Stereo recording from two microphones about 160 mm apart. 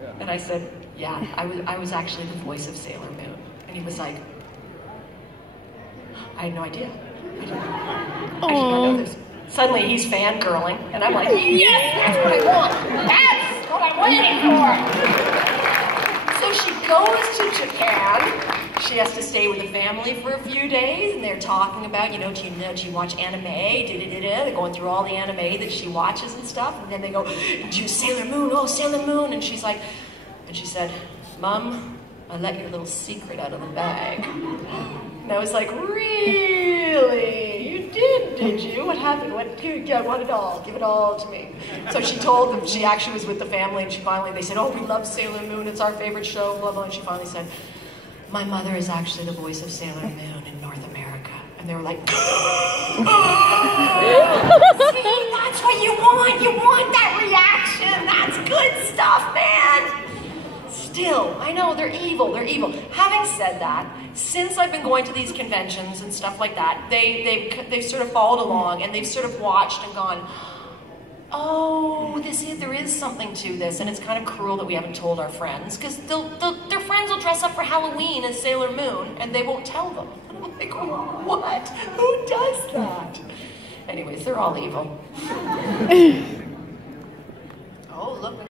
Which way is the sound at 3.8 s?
30° left (ahead or behind).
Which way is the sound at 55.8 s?
30° left (ahead or behind).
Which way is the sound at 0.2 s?
30° left (ahead or behind).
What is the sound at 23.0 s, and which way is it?
A woman's voice, 30° left (ahead or behind).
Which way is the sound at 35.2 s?
30° left (ahead or behind).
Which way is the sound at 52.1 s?
25° left (ahead or behind).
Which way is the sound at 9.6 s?
30° left (ahead or behind).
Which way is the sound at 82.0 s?
30° left (ahead or behind).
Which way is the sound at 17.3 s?
30° left (ahead or behind).